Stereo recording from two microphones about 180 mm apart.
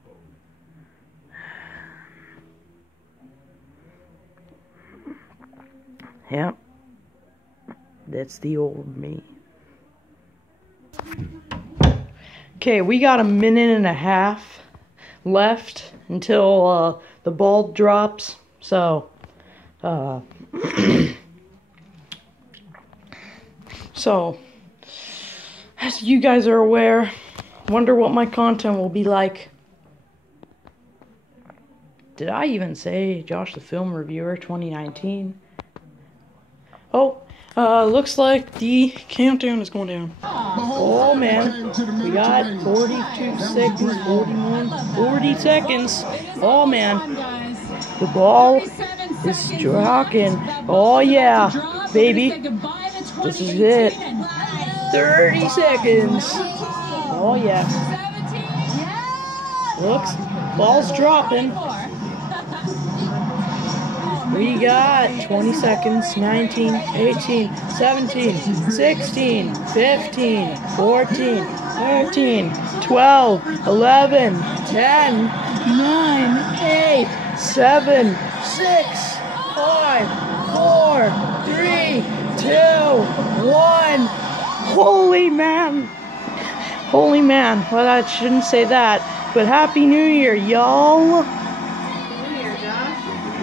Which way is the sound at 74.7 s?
50° right (ahead or behind).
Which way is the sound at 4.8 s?
10° right (ahead or behind).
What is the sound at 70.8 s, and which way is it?
Speech, 50° right (ahead or behind).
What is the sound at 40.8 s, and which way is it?
Speech, 55° right (ahead or behind).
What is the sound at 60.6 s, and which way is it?
Speech, 50° right (ahead or behind).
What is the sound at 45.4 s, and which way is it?
Speech, 45° right (ahead or behind).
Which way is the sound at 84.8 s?
15° right (ahead or behind).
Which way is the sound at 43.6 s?
55° right (ahead or behind).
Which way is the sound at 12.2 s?
5° right (ahead or behind).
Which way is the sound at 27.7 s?
5° right (ahead or behind).